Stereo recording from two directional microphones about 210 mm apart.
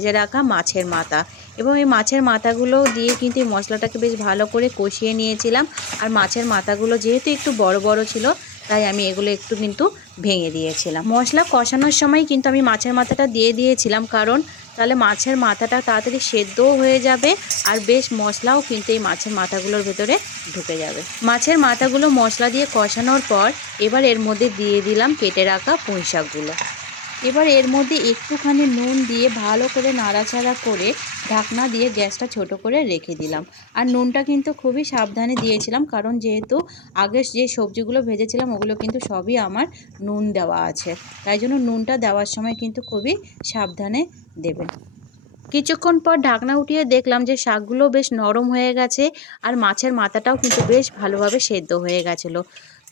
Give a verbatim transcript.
যে রাখা মাছের মাথা এবং এই মাছের মাথাগুলো দিয়ে কিন্তু এই মশলাটাকে বেশ ভালো করে কষিয়ে নিয়েছিলাম। আর মাছের মাথাগুলো যেহেতু একটু বড় বড় ছিল তাই আমি এগুলো একটু কিন্তু ভেঙে দিয়েছিলাম। মশলা কষানোর সময় কিন্তু আমি মাছের মাথাটা দিয়ে দিয়েছিলাম, কারণ তাহলে মাছের মাথাটা তাড়াতাড়ি সেদ্ধও হয়ে যাবে আর বেশ মশলাও কিন্তু এই মাছের মাথাগুলোর ভেতরে ঢুকে যাবে। মাছের মাথাগুলো মশলা দিয়ে কষানোর পর এবার এর মধ্যে দিয়ে দিলাম কেটে রাখা পুঁই শাকগুলো। এবার এর মধ্যে একটুখানি নুন দিয়ে ভালো করে নাড়াচাড়া করে ঢাকনা দিয়ে গ্যাসটা ছোট করে রেখে দিলাম। আর নুনটা কিন্তু খুবই সাবধানে দিয়েছিলাম, কারণ যেহেতু আগে যে সবজিগুলো ভেজেছিলাম ওগুলো কিন্তু সবই আমার নুন দেওয়া আছে, তাই জন্য নুনটা দেওয়ার সময় কিন্তু খুবই সাবধানে দেবেন। কিছুক্ষণ পর ঢাকনা উঠিয়ে দেখলাম যে শাকগুলো বেশ নরম হয়ে গেছে আর মাছের মাথাটাও কিন্তু বেশ ভালোভাবে সেদ্ধ হয়ে গেছিলো।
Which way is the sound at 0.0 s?
50° left (ahead or behind).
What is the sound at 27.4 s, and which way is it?
Speech, 50° left (ahead or behind).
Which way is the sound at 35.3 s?
50° left (ahead or behind).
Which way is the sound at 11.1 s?
50° left (ahead or behind).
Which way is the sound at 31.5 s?
50° left (ahead or behind).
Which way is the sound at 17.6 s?
50° left (ahead or behind).